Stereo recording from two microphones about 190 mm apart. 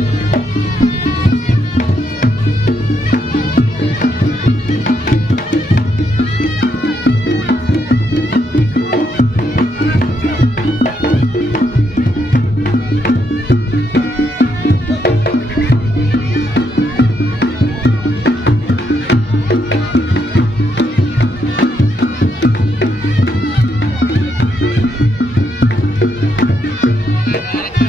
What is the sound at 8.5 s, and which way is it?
Music, 50° left (ahead or behind).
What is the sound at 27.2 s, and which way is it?
Music, 50° left (ahead or behind).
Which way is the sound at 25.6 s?
65° left (ahead or behind).